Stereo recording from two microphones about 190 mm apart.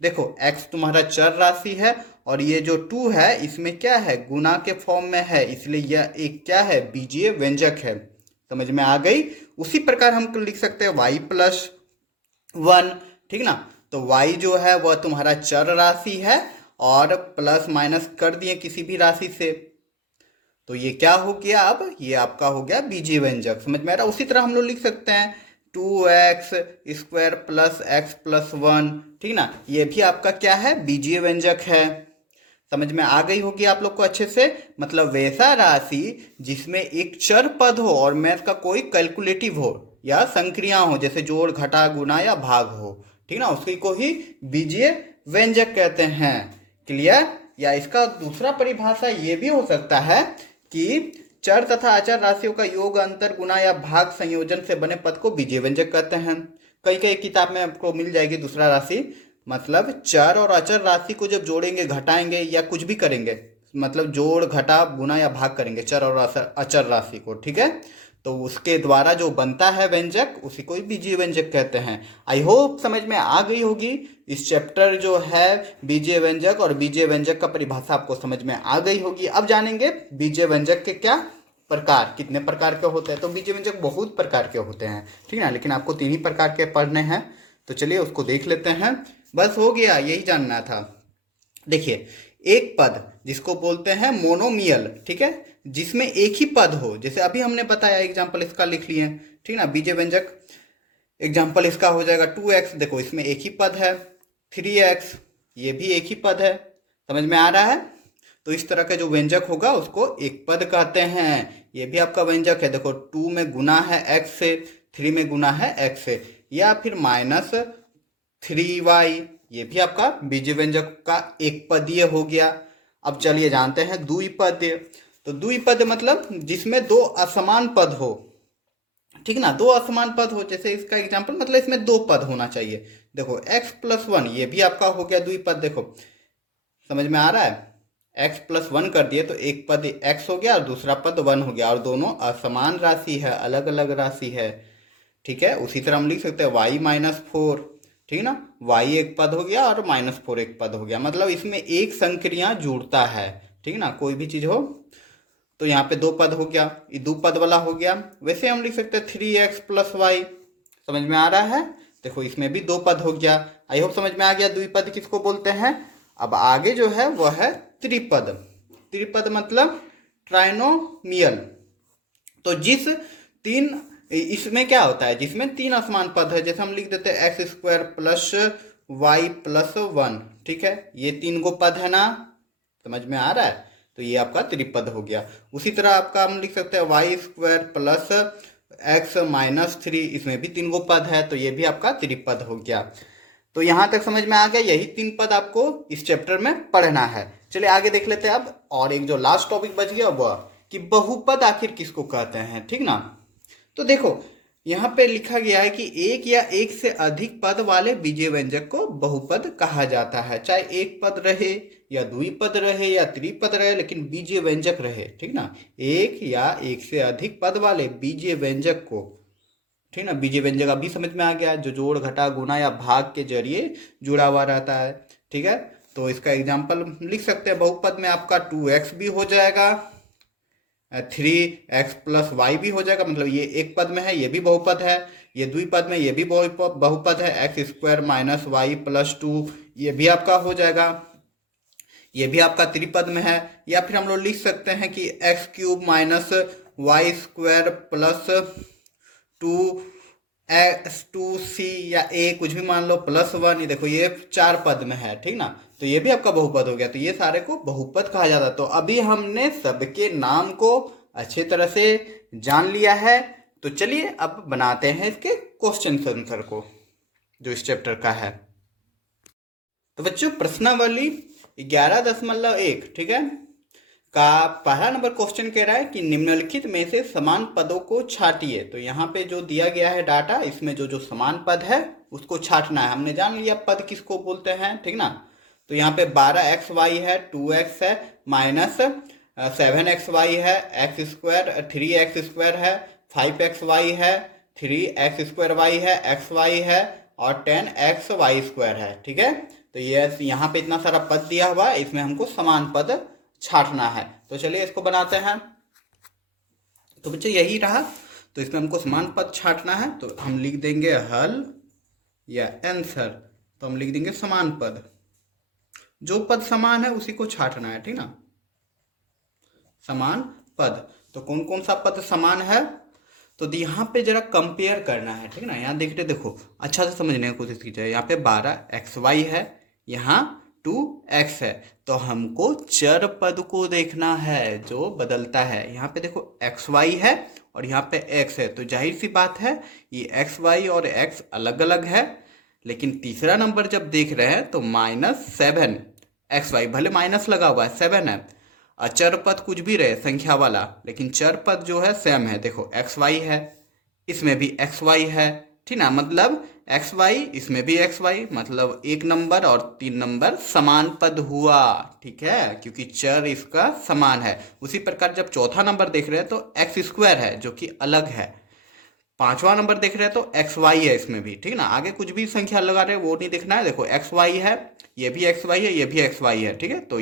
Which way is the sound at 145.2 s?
40° right (ahead or behind).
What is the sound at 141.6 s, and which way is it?
A man's voice, 35° right (ahead or behind).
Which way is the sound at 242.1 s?
45° right (ahead or behind).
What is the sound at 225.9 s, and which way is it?
Speech, 50° right (ahead or behind).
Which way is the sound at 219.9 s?
40° right (ahead or behind).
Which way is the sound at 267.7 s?
25° right (ahead or behind).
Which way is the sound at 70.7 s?
40° right (ahead or behind).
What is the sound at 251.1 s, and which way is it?
Speech, 50° right (ahead or behind).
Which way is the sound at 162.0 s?
35° right (ahead or behind).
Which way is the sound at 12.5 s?
40° right (ahead or behind).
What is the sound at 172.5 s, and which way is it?
Speech, 35° right (ahead or behind).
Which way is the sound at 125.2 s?
35° right (ahead or behind).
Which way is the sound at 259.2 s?
25° right (ahead or behind).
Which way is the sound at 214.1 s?
30° right (ahead or behind).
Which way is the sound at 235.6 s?
45° right (ahead or behind).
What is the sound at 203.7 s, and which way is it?
Speech, 45° right (ahead or behind).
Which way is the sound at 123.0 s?
25° right (ahead or behind).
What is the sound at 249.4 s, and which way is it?
Speech, 50° right (ahead or behind).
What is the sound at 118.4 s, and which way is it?
Speech, 40° right (ahead or behind).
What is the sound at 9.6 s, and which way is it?
Speech, 55° right (ahead or behind).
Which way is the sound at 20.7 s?
45° right (ahead or behind).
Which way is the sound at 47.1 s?
50° right (ahead or behind).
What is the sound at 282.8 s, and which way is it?
Speech, 35° right (ahead or behind).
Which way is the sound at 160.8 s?
25° right (ahead or behind).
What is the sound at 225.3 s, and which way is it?
Speech, 40° right (ahead or behind).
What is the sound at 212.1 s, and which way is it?
Speech, 30° right (ahead or behind).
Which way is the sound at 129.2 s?
30° right (ahead or behind).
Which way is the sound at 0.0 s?
50° right (ahead or behind).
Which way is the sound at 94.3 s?
40° right (ahead or behind).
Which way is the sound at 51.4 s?
50° right (ahead or behind).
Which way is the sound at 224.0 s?
45° right (ahead or behind).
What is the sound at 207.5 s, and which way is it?
A man's voice, 50° right (ahead or behind).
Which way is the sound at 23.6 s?
40° right (ahead or behind).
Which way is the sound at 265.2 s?
30° right (ahead or behind).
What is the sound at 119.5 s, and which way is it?
Speech, 30° right (ahead or behind).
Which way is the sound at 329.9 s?
50° right (ahead or behind).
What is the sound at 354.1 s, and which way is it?
A man's voice, 55° right (ahead or behind).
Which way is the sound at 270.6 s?
35° right (ahead or behind).